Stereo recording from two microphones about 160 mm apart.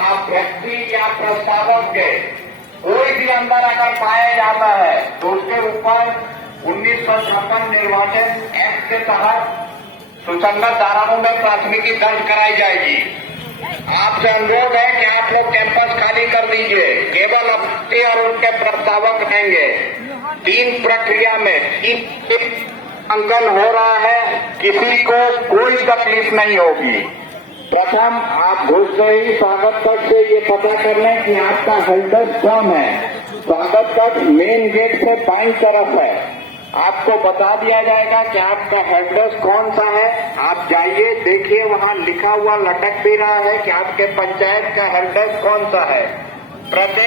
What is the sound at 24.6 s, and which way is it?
A man's voice, 15° right (ahead or behind).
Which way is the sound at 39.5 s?
25° left (ahead or behind).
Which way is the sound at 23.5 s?
15° right (ahead or behind).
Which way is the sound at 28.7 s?
40° left (ahead or behind).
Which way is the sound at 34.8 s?
45° left (ahead or behind).